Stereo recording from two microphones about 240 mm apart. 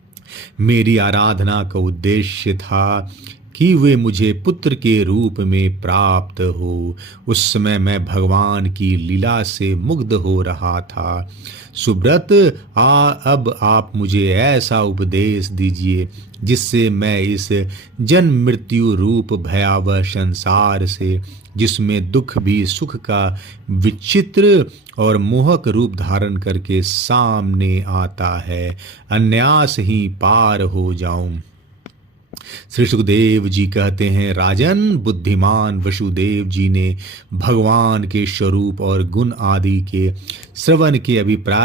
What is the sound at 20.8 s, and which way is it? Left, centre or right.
Speech, right.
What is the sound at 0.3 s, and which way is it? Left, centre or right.
Speech, right.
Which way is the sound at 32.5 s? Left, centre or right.
Right.